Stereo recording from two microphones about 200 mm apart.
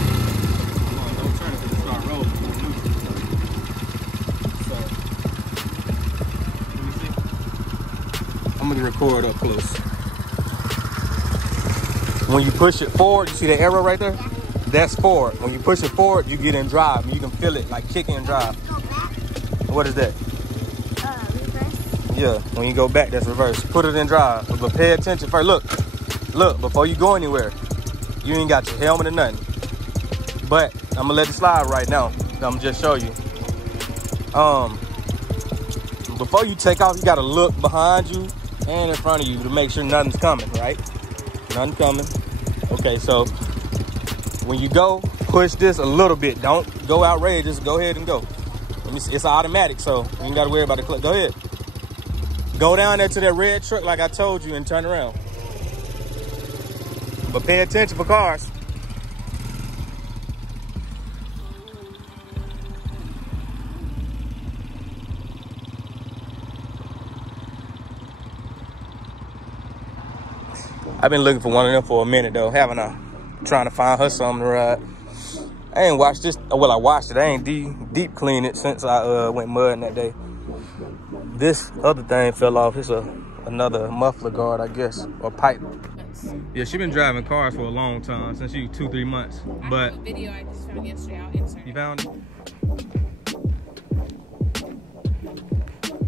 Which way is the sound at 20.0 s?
15° right (ahead or behind).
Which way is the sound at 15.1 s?
15° right (ahead or behind).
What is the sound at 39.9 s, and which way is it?
Speech, 10° right (ahead or behind).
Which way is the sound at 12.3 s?
20° right (ahead or behind).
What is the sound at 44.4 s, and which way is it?
Speech, 30° right (ahead or behind).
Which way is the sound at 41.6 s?
30° right (ahead or behind).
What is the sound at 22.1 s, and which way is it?
Speech, 15° right (ahead or behind).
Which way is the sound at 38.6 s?
30° right (ahead or behind).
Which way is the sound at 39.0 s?
30° right (ahead or behind).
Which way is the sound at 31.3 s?
10° right (ahead or behind).